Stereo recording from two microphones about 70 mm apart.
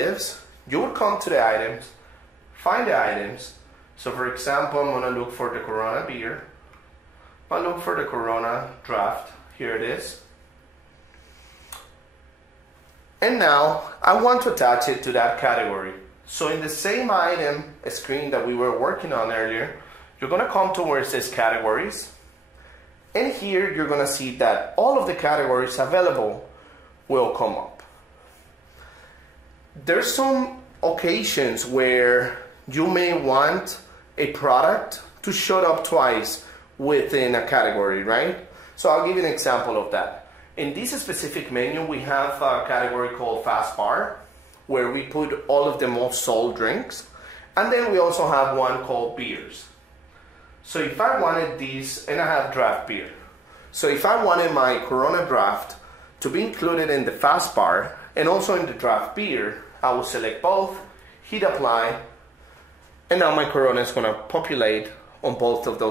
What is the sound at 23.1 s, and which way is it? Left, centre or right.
Speech, left.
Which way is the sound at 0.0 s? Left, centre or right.
Left.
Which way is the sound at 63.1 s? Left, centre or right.
Left.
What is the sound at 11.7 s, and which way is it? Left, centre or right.
Tick-tock, left.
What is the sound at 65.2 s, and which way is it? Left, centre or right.
Speech, left.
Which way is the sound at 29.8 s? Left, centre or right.
Left.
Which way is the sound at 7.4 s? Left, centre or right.
Left.